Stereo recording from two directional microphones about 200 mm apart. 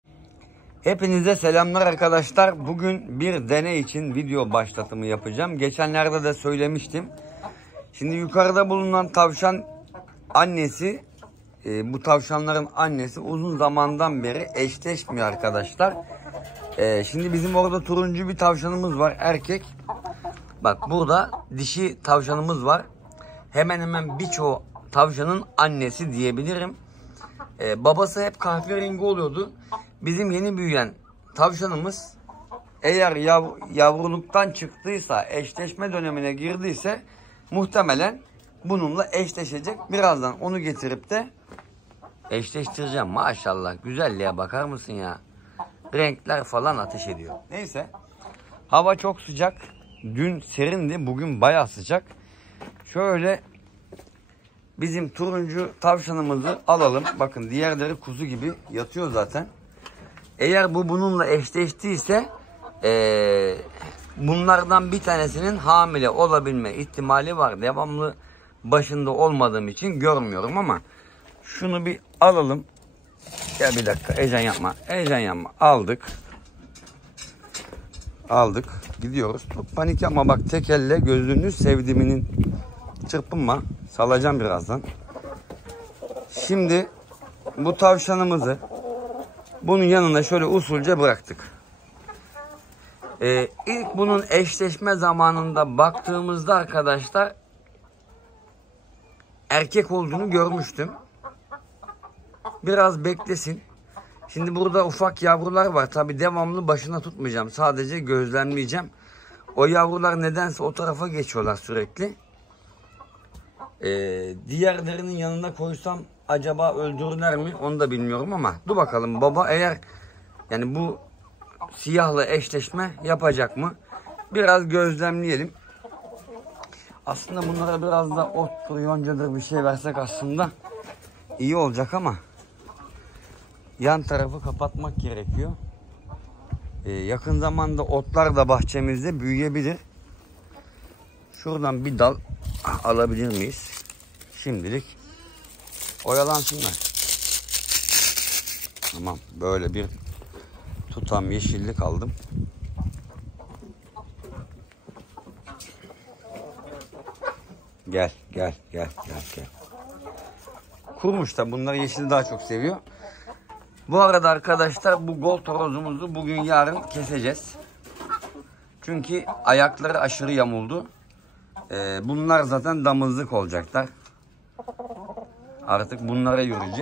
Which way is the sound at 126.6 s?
15° left (ahead or behind).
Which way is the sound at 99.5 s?
15° left (ahead or behind).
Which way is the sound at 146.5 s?
30° left (ahead or behind).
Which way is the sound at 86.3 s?
15° left (ahead or behind).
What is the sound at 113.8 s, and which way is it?
Speech, 25° left (ahead or behind).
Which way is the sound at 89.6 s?
10° left (ahead or behind).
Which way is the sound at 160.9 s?
10° left (ahead or behind).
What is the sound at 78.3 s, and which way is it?
Speech, 15° left (ahead or behind).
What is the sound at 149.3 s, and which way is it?
A man's voice, 15° left (ahead or behind).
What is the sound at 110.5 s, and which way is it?
Speech, 15° left (ahead or behind).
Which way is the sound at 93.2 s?
10° left (ahead or behind).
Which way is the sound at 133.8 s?
15° left (ahead or behind).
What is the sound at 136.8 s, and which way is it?
A man's voice, 25° left (ahead or behind).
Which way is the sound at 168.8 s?
5° left (ahead or behind).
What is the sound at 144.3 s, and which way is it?
Speech, 15° left (ahead or behind).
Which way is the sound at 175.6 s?
10° left (ahead or behind).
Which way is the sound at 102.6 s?
15° left (ahead or behind).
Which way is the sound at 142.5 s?
Centre (ahead or behind).